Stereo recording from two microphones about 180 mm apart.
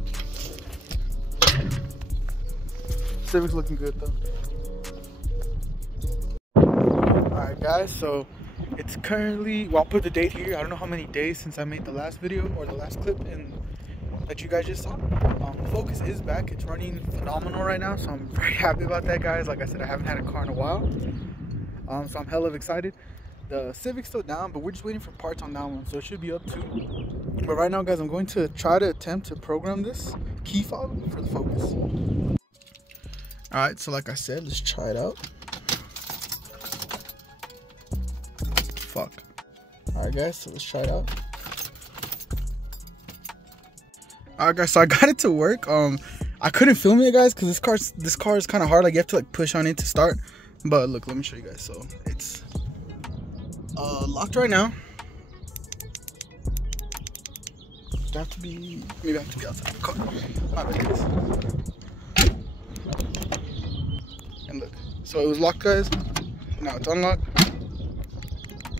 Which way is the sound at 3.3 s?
Centre (ahead or behind).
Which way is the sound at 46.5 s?
20° left (ahead or behind).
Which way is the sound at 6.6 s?
Centre (ahead or behind).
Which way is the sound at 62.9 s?
30° left (ahead or behind).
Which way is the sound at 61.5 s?
Centre (ahead or behind).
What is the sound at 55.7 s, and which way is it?
Music, 45° left (ahead or behind).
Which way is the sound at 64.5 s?
5° left (ahead or behind).